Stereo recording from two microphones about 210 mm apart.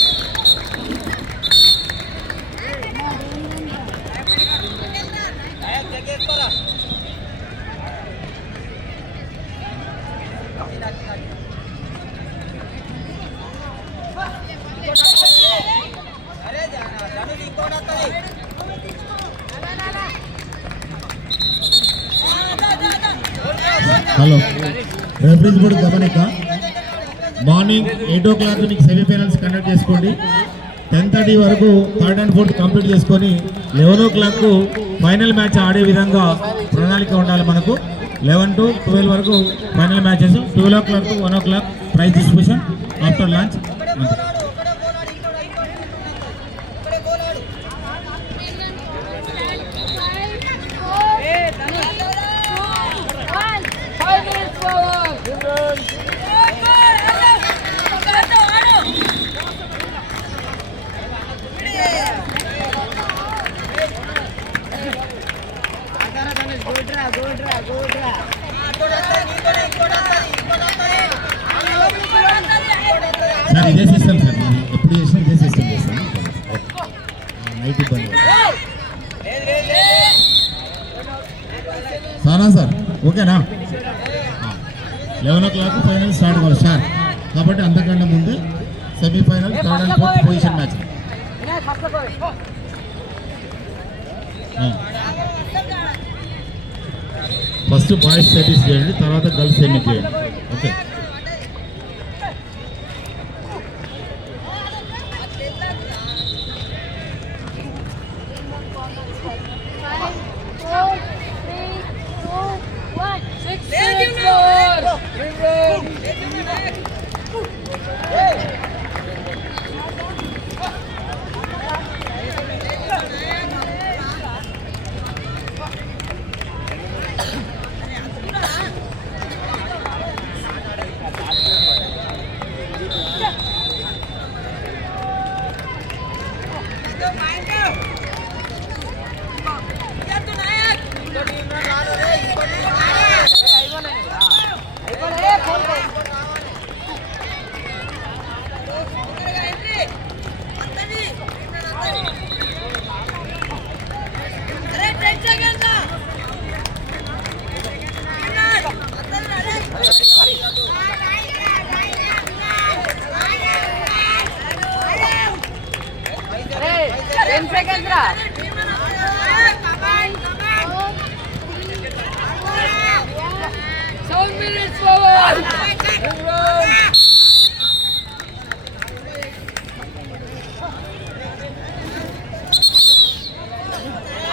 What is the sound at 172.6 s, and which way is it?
Vehicle, 55° left (ahead or behind).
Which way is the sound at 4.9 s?
50° left (ahead or behind).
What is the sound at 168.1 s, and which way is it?
Run, 55° left (ahead or behind).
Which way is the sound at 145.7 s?
50° left (ahead or behind).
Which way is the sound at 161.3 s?
40° left (ahead or behind).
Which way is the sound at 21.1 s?
60° left (ahead or behind).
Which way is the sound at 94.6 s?
50° left (ahead or behind).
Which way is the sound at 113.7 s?
50° left (ahead or behind).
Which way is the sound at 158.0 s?
55° left (ahead or behind).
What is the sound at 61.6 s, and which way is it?
Run, 40° left (ahead or behind).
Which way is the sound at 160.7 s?
55° left (ahead or behind).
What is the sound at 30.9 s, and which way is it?
A man's voice, 40° right (ahead or behind).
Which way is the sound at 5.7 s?
35° left (ahead or behind).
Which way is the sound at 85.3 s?
25° right (ahead or behind).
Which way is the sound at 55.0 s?
50° left (ahead or behind).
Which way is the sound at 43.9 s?
60° left (ahead or behind).